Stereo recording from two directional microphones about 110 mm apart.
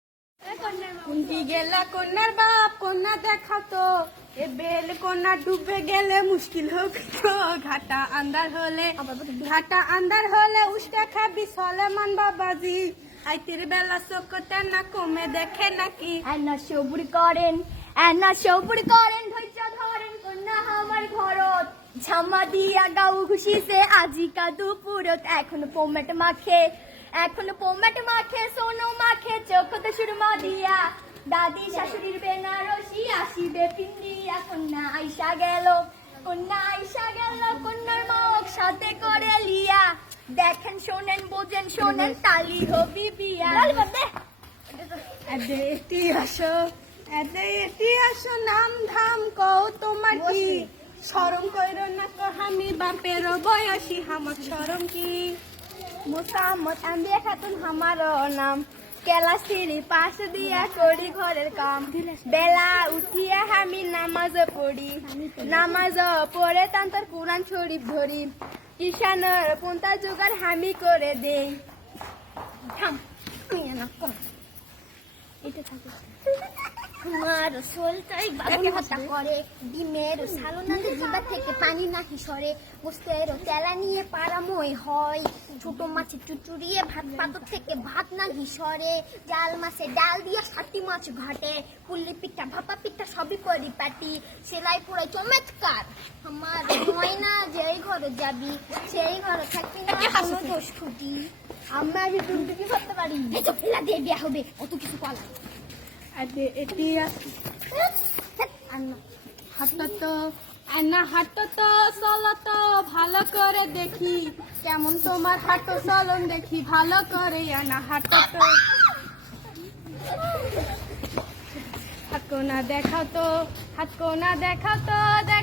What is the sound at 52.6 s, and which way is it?
Speech, centre (ahead or behind).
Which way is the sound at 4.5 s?
15° right (ahead or behind).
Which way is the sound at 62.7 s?
20° right (ahead or behind).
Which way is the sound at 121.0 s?
60° left (ahead or behind).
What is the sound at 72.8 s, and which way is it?
A woman's voice, 20° right (ahead or behind).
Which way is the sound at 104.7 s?
5° right (ahead or behind).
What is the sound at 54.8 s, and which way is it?
Female singing, 15° right (ahead or behind).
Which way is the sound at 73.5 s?
25° right (ahead or behind).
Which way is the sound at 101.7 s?
25° right (ahead or behind).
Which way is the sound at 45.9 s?
20° right (ahead or behind).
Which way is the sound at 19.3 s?
25° right (ahead or behind).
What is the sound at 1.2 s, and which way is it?
A woman's voice, 20° right (ahead or behind).